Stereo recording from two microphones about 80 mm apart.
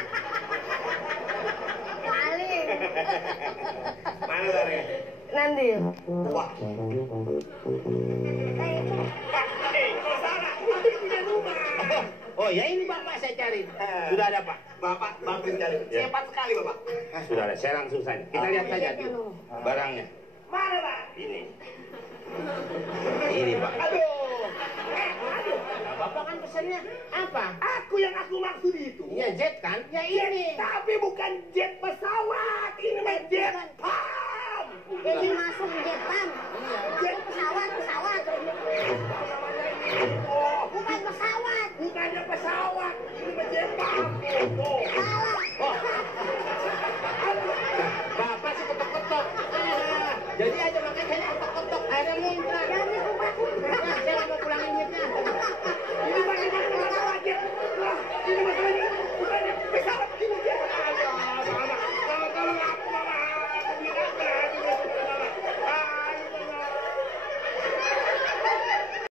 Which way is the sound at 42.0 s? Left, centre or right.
Left.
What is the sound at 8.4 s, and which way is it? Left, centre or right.
Speech, centre.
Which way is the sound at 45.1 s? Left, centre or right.
Left.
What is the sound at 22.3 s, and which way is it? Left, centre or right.
Speech, left.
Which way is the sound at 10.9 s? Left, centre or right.
Left.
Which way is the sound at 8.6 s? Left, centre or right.
Left.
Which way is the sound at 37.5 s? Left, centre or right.
Left.